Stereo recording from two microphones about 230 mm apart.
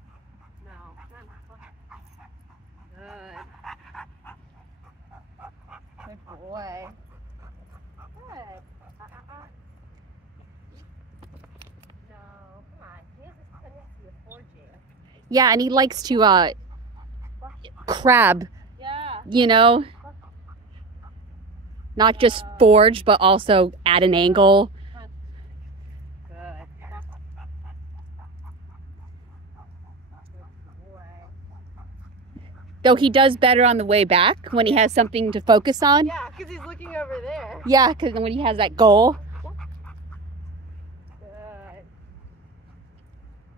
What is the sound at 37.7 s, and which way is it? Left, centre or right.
Speech, centre.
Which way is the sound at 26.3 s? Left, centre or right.
Centre.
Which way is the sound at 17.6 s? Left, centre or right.
Centre.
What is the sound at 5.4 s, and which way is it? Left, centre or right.
Dog, centre.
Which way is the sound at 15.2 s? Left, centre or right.
Centre.